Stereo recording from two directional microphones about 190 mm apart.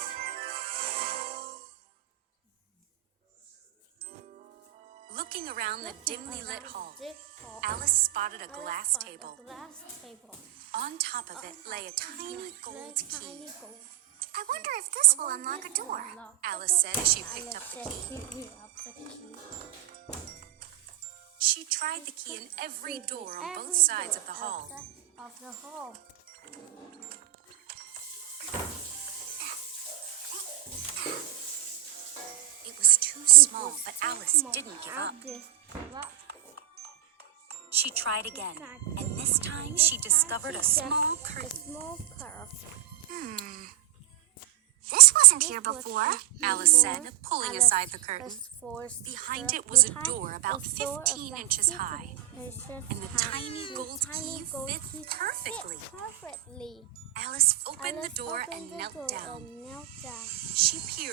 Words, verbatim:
Looking around the dimly lit hall, Alice spotted a glass table. On top of it lay a tiny gold key. I wonder if this will unlock a door, Alice said as she picked up the key. She tried the key in every door on both sides of the hall. It was too small, but Alice didn't give up. She tried again, and this time she discovered a small curtain. Hmm. This wasn't here before, Alice said, pulling aside the curtain. Behind it was a door about fifteen inches high, and the tiny gold key fit perfectly. Alice opened the door and knelt down. She peered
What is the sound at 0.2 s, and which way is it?
Music, 50° right (ahead or behind).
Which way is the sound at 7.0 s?
5° left (ahead or behind).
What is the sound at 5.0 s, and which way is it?
Speech, 50° right (ahead or behind).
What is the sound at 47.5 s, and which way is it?
A woman's voice, 30° right (ahead or behind).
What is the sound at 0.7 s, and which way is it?
Music, 30° right (ahead or behind).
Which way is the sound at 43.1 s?
50° right (ahead or behind).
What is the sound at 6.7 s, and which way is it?
Speech, 45° right (ahead or behind).